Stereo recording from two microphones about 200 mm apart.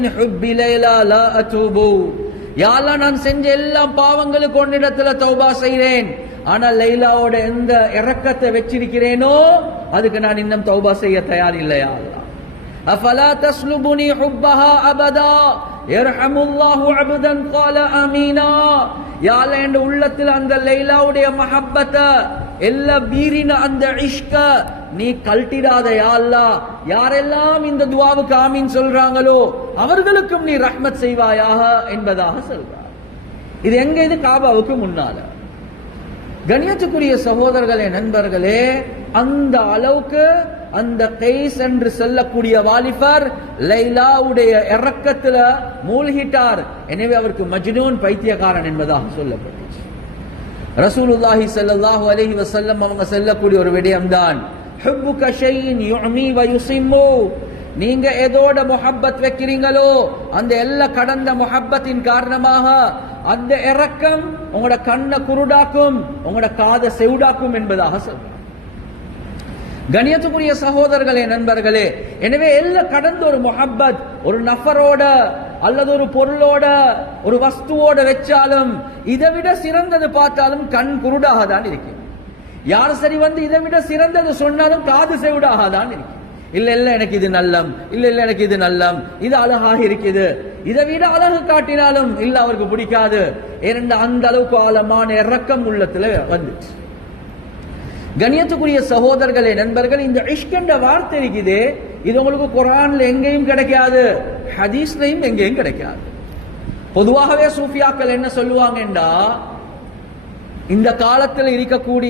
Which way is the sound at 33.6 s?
50° left (ahead or behind).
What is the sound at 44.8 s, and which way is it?
A man's voice, 50° left (ahead or behind).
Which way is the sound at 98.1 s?
55° left (ahead or behind).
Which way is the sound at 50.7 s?
50° left (ahead or behind).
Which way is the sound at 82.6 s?
50° left (ahead or behind).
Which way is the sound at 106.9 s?
50° left (ahead or behind).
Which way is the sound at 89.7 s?
50° left (ahead or behind).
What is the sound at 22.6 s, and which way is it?
A man's voice, 50° left (ahead or behind).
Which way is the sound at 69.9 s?
55° left (ahead or behind).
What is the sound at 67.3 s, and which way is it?
A man's voice, 45° left (ahead or behind).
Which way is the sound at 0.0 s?
50° left (ahead or behind).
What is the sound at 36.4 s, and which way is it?
A man's voice, 50° left (ahead or behind).